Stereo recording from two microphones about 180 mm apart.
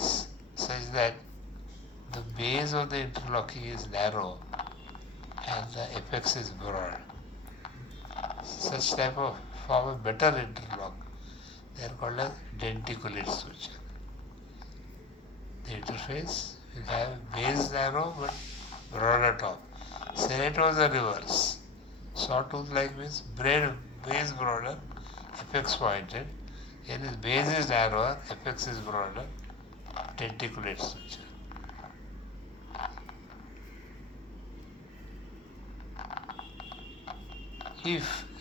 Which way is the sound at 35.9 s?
30° left (ahead or behind).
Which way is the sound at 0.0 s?
30° left (ahead or behind).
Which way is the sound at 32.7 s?
30° left (ahead or behind).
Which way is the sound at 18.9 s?
30° left (ahead or behind).